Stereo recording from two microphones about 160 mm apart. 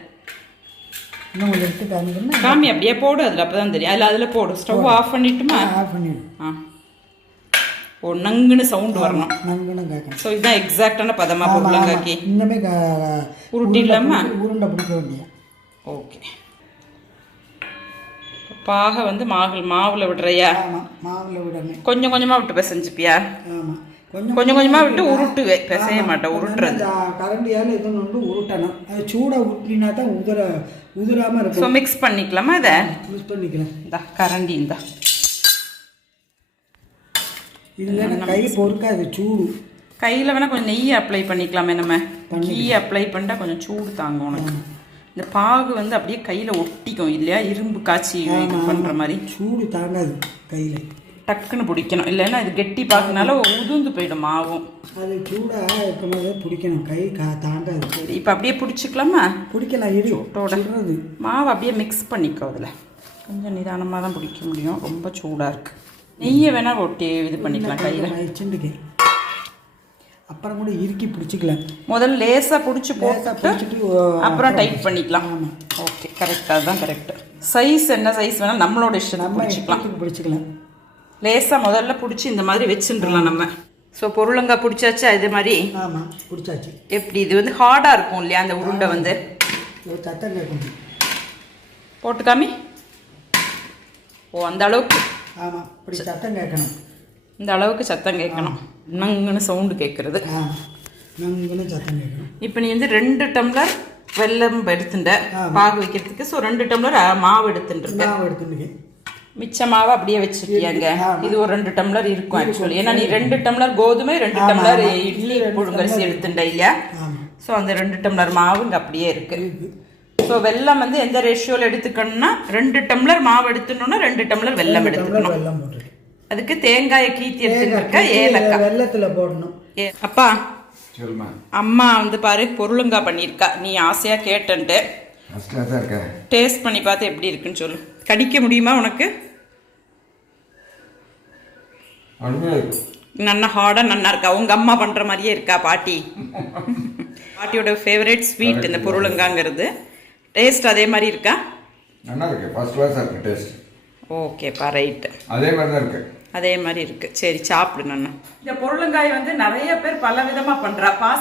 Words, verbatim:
இன்னும் கொஞ்சம் எடுத்து காமிக்கணும்னா காமி அப்படியே போடு, அதில் அப்போ தான் தெரியும். அதில் அதில் போடு. Stove off பண்ணிட்டுமா? ஆஃப் பண்ணிடு. ஆ ஓ நங்குன்னு சவுண்ட் வரணும், நங்குன்னு கேட்கணும். ஸோ இதுதான் எக்ஸாக்டான பதமாக போடலாங்காக்கி. இன்னுமே உருட்டி இல்லாமல் உருண்டை பிடிக்க வேண்டிய. ஓகே, பாக வந்து மாவு மாவில் விடுறியா? ஆமாம், மாவில் விடணும். கொஞ்சம் கொஞ்சமாக விட்டு பிசைஞ்சுப்பியா? ஆமாம், கொஞ்சம் கொஞ்சம் கொஞ்சமாக விட்டு உருட்டுவே, பிசைய மாட்டேன். உருட்டுறது கரண்டியால் இது ஒன்று உருட்டணும். அது சூடாக உருட்டினா தான் உதிர உதிராமல் இருக்கும். ஸோ மிக்ஸ் பண்ணிக்கலாமா? அதை மிக்ஸ் பண்ணிக்கலாம். இந்தா கரண்டி இந்தா. இதில் கை பொறுக்காது, சூடு. கையில் வேணால் கொஞ்சம் நெய் அப்ளை பண்ணிக்கலாமே நம்ம. நெய் அப்ளை பண்ணிட்டா கொஞ்சம் சூடு தாங்கும் உனக்கு. இந்த பாகு வந்து அப்படியே கையில் ஒட்டிக்கும் இல்லையா? இரும்பு காய்ச்சி இது பண்ணுற மாதிரி சூடு தாங்காது கையில். டக்குன்னு பிடிக்கணும், இல்லைன்னா இது கெட்டி பாக்குனால உதுந்து போயிடும் மாவும். அது சூடாக இருக்கும்போது பிடிக்கணும், கை கா தாங்காது. சரி, இப்போ அப்படியே பிடிச்சிக்கலாமா? பிடிக்கலாம். இடி ஒட்டோட மாவு அப்படியே மிக்ஸ் பண்ணிக்கோ. அதில் கொஞ்சம் நிதானமாக தான் பிடிக்க முடியும், ரொம்ப சூடாக இருக்குது. நெய்யை வேணால் ஒட்டி இது பண்ணிக்கலாம் கையில் சிண்டுக்கு. அப்புறம் கூட இறுக்கி பிடிச்சிக்கலாம். முதல்ல லேசாக பிடிச்சி போட்டு அப்புறம் டைட் பண்ணிக்கலாம். ஆமாம், ஓகே, கரெக்டாக தான் கரெக்டு. சைஸ் என்ன சைஸ் வேணாலும் நம்மளோட இஷ்டம், நம்ம பிடிச்சிக்கலாம் பிடிச்சிக்கலாம். லேசாக முதல்ல பிடிச்சி இந்த மாதிரி வச்சுட்டுலாம் நம்ம. ஸோ பொருளங்காய் பிடிச்சாச்சு இது மாதிரி. ஆமாம், பிடிச்சாச்சு. எப்படி இது வந்து ஹார்டாக இருக்கும் இல்லையா அந்த உருண்டை வந்து? சத்தங்க போட்டு காமி. ஓ அந்த அளவுக்கு. ஆமாம், இப்படி சத்தம் கேட்கணும். இந்த அளவுக்கு சத்தம் கேட்கணும், நங்குன்னு சவுண்டு கேட்குறது. நங்குன்னு சத்தம் கேட்கணும். இப்போ நீ வந்து ரெண்டு டம்ளர் வெல்லம் எடுத்துட்ட பாகு வைக்கிறதுக்கு. ஸோ ரெண்டு டம்ளர் மாவு எடுத்துட்டு மாவு எடுத்துட்டு மிச்ச மாவை அப்படியே வச்சுட்டியாங்க. இது ஒரு ரெண்டு டம்ளர் இருக்கும் ஆக்சுவலி. ஏன்னா நீ ரெண்டு டம்ளர் கோதுமை ரெண்டு டம்ளர் இட்லி புழுங்கரிசி எடுத்துட்ட இல்லையா? ஸோ அந்த ரெண்டு டம்ளர் மாவு இங்கே அப்படியே இருக்கு. ஸோ வெல்லம் வந்து எந்த ரேஷியோவில் எடுத்துக்கணும்னா ரெண்டு டம்ளர் மாவு எடுத்துக்கணும்னா ரெண்டு டம்ளர் வெல்லம் எடுத்துக்கணும். அதுக்கு தேங்காயை கீத்தி எடுத்துருக்க ஏலக்காய் வெல்லத்தில் போடணும். அப்பா அம்மா வந்து பாரு பொருளுங்காய் பண்ணியிருக்கா. நீ ஆசையாக கேட்டன்ட்டு டேஸ்ட் பண்ணி பார்த்து எப்படி இருக்குன்னு சொல்லு. கடிக்க முடியுமா உனக்கு? நல்லா ஹார்டாக நல்லா இருக்கா? உங்கள் அம்மா பண்ணுற மாதிரியே இருக்கா பாட்டி? பாட்டியோட ஃபேவரட் ஸ்வீட் இந்த பொருளுங்காங்கிறது. டேஸ்ட் அதே மாதிரி இருக்கா? நல்லா இருக்கு, ஃபர்ஸ்ட் கிளாஸாக இருக்கு டேஸ்ட். ஓகேப்பா, ரைட்டு. அதே மாதிரி தான் இருக்கு. அதே மாதிரி இருக்கு. சரி, சாப்பிடு. நான் இந்த பொருளுங்காய் வந்து நிறைய பேர் பல விதமாக பண்ணுறா.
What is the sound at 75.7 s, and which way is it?
Cutlery, centre (ahead or behind).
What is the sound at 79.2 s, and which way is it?
Speech, 35° right (ahead or behind).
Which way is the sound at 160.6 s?
Centre (ahead or behind).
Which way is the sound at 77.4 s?
Centre (ahead or behind).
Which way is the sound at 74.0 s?
30° right (ahead or behind).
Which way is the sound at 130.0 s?
10° left (ahead or behind).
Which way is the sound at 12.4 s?
45° right (ahead or behind).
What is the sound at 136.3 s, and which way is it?
A man's voice, 10° left (ahead or behind).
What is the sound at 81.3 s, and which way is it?
A woman's voice, 5° left (ahead or behind).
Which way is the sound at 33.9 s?
10° left (ahead or behind).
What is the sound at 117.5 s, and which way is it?
A woman's voice, 5° left (ahead or behind).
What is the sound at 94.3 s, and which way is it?
A woman's voice, 5° left (ahead or behind).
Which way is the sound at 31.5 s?
5° left (ahead or behind).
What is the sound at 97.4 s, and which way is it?
Speech, 10° left (ahead or behind).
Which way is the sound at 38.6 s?
25° right (ahead or behind).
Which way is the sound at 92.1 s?
5° left (ahead or behind).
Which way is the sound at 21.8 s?
Centre (ahead or behind).